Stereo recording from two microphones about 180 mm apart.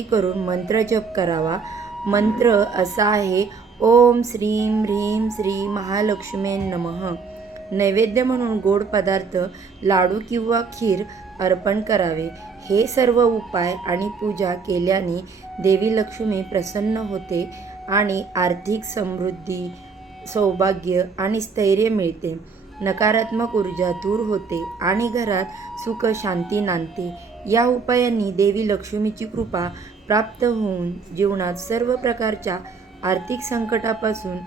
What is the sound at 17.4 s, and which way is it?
A woman's voice, 20° right (ahead or behind).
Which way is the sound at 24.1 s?
Centre (ahead or behind).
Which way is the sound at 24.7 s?
15° right (ahead or behind).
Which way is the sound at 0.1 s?
20° right (ahead or behind).